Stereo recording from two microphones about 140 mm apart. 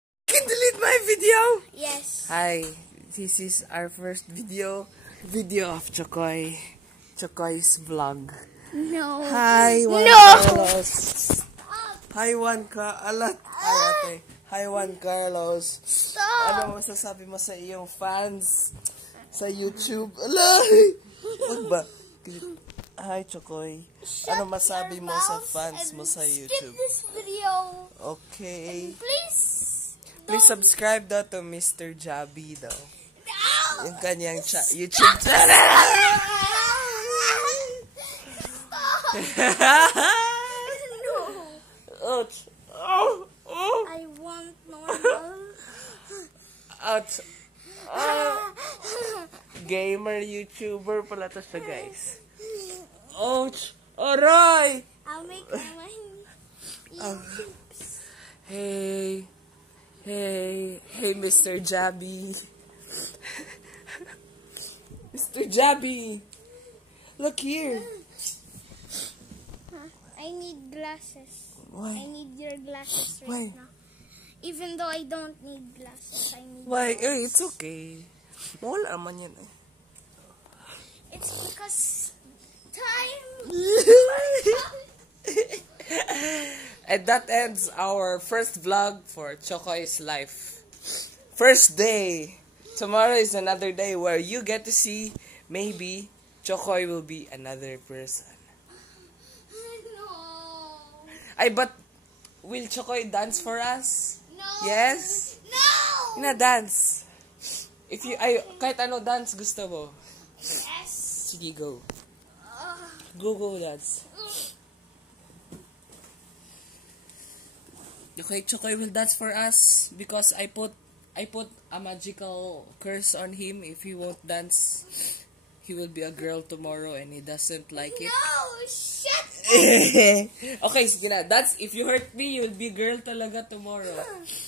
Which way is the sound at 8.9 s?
20° right (ahead or behind).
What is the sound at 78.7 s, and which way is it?
Speech, 20° right (ahead or behind).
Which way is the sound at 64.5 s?
20° left (ahead or behind).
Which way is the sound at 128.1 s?
25° left (ahead or behind).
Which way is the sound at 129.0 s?
45° left (ahead or behind).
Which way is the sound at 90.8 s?
20° left (ahead or behind).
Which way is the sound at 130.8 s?
35° left (ahead or behind).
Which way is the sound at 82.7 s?
25° left (ahead or behind).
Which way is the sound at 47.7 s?
Centre (ahead or behind).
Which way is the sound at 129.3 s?
60° left (ahead or behind).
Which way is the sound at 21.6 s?
15° left (ahead or behind).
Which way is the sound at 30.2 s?
10° right (ahead or behind).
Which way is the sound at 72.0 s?
15° left (ahead or behind).